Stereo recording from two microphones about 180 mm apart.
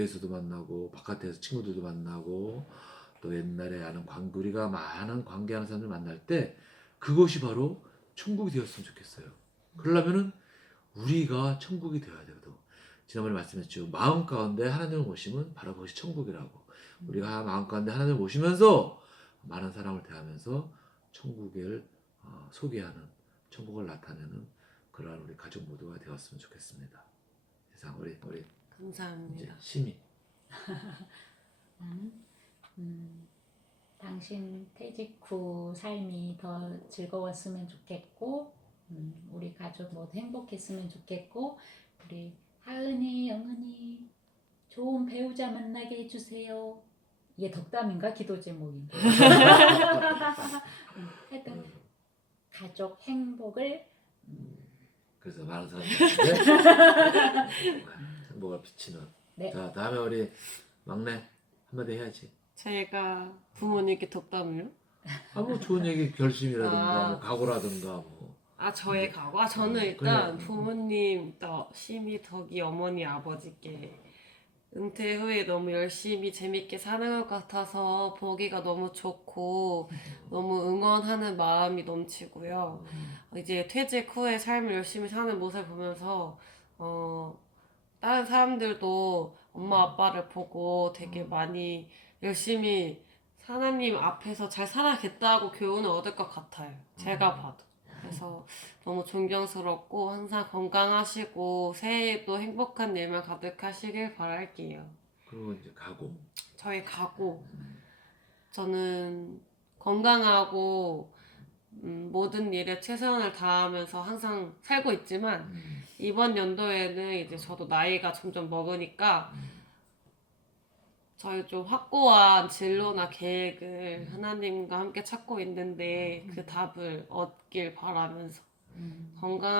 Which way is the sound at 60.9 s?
5° left (ahead or behind).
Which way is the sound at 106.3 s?
55° right (ahead or behind).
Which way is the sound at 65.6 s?
5° left (ahead or behind).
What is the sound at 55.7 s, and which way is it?
Speech, 45° right (ahead or behind).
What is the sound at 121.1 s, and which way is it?
Speech, 50° right (ahead or behind).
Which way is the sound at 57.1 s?
45° right (ahead or behind).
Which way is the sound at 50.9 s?
5° left (ahead or behind).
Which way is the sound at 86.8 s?
50° right (ahead or behind).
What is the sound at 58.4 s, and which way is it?
Speech, 5° left (ahead or behind).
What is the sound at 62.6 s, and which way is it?
Speech, 45° right (ahead or behind).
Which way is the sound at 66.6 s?
50° right (ahead or behind).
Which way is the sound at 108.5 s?
45° right (ahead or behind).